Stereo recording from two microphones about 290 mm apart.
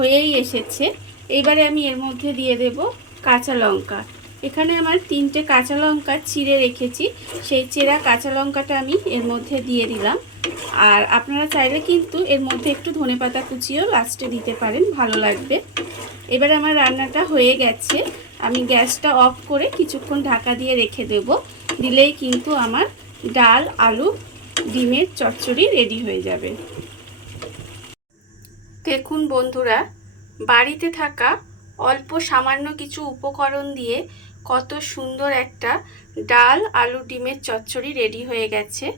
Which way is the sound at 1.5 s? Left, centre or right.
Right.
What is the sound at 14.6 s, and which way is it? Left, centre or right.
Speech, centre.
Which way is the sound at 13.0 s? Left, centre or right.
Centre.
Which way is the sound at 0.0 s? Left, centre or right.
Centre.